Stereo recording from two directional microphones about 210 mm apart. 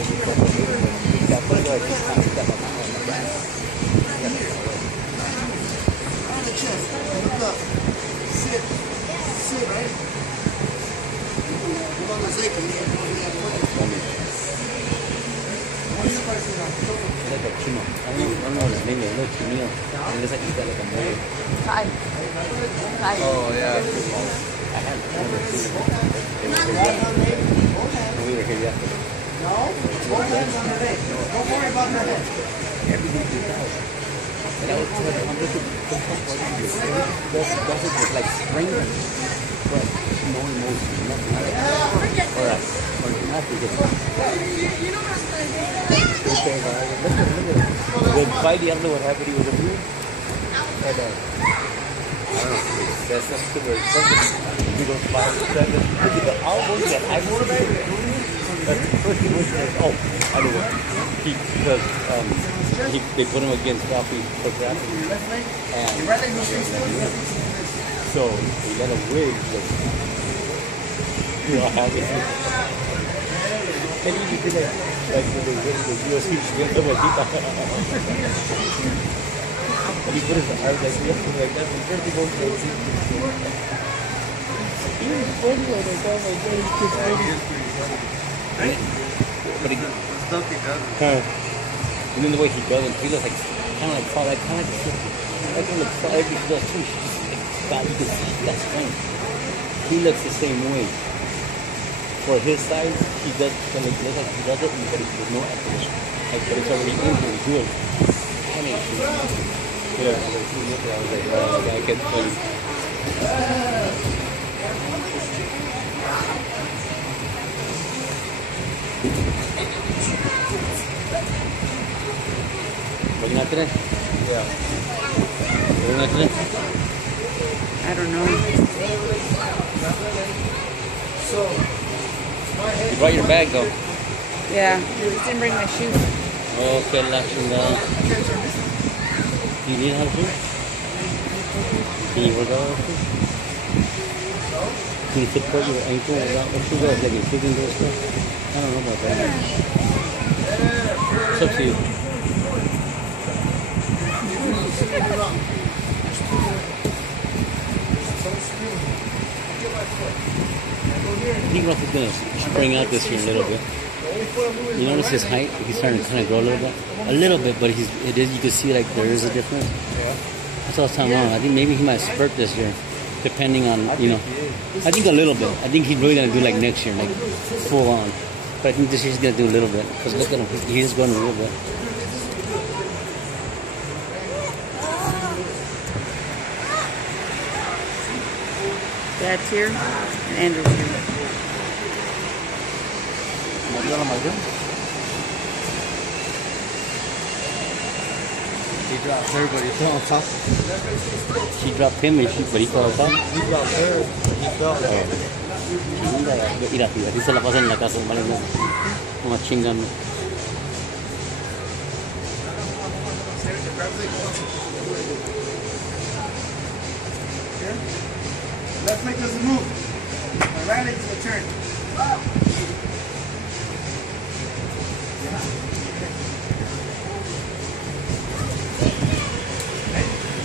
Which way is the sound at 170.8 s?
45° right (ahead or behind).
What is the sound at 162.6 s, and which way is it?
Speech, 35° right (ahead or behind).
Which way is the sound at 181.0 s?
45° right (ahead or behind).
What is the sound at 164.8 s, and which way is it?
Speech, 40° right (ahead or behind).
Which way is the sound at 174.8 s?
40° right (ahead or behind).